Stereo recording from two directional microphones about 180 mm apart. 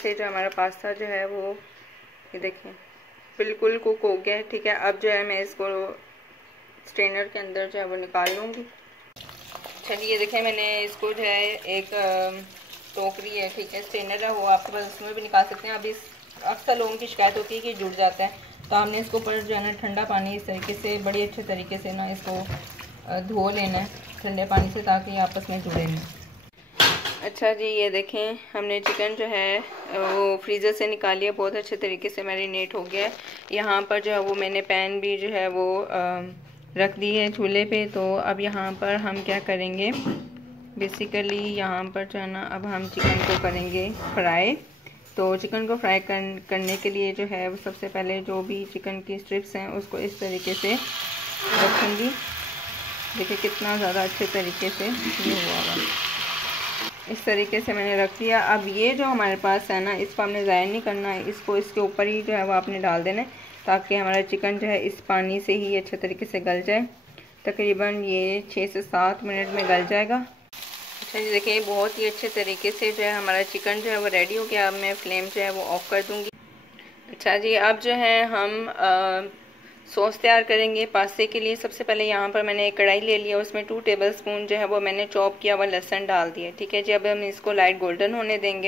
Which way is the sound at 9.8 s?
50° right (ahead or behind).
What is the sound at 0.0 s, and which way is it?
Speech, 10° left (ahead or behind).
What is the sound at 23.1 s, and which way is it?
Speech, 25° right (ahead or behind).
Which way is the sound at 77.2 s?
Centre (ahead or behind).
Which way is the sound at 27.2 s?
5° left (ahead or behind).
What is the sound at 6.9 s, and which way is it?
Speech, 15° left (ahead or behind).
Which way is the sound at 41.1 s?
Centre (ahead or behind).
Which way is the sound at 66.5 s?
10° left (ahead or behind).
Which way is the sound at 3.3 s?
10° left (ahead or behind).